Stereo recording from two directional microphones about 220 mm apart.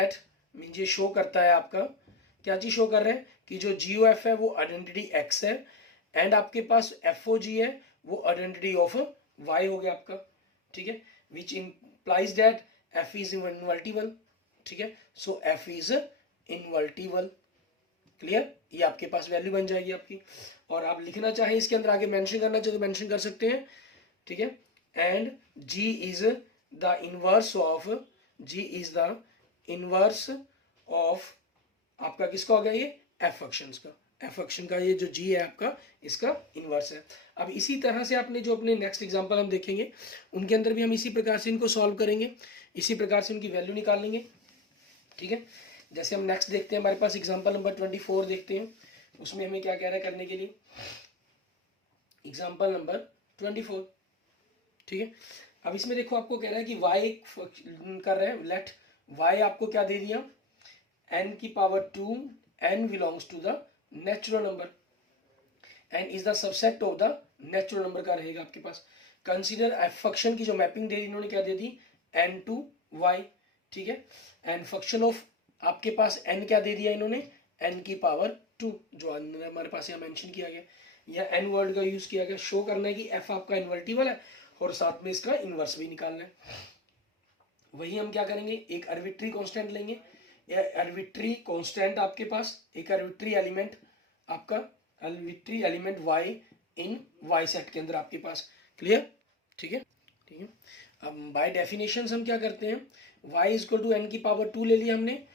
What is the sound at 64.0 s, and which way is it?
Speech, 50° left (ahead or behind).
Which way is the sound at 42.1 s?
45° left (ahead or behind).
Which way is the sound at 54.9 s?
45° left (ahead or behind).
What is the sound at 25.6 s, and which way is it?
Speech, 50° left (ahead or behind).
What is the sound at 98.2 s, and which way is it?
Speech, 50° left (ahead or behind).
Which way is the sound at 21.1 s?
50° left (ahead or behind).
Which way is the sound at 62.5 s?
50° left (ahead or behind).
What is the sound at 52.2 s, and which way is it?
Speech, 55° left (ahead or behind).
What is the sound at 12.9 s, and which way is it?
Speech, 50° left (ahead or behind).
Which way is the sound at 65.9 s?
50° left (ahead or behind).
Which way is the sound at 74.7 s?
50° left (ahead or behind).